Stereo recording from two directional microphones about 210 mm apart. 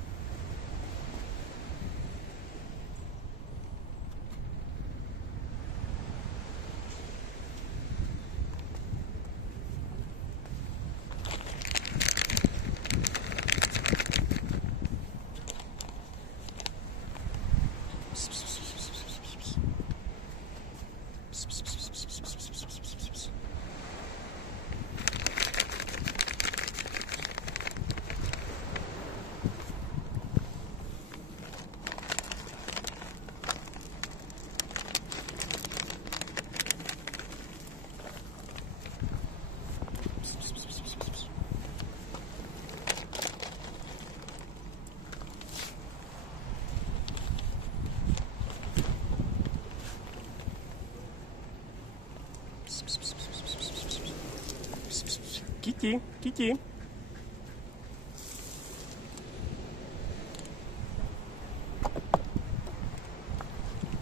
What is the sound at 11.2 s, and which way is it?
Biting, 30° left (ahead or behind).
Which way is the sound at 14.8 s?
50° left (ahead or behind).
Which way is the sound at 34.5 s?
15° left (ahead or behind).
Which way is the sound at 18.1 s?
Centre (ahead or behind).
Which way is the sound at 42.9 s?
20° left (ahead or behind).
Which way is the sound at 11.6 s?
50° left (ahead or behind).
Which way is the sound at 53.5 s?
Centre (ahead or behind).